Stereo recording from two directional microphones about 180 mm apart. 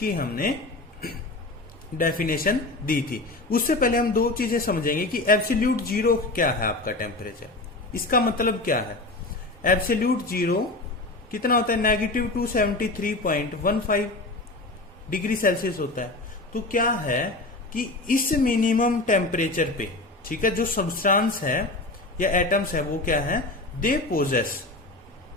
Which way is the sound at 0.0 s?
55° left (ahead or behind).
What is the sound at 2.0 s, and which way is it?
Speech, 50° left (ahead or behind).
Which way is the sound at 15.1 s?
50° left (ahead or behind).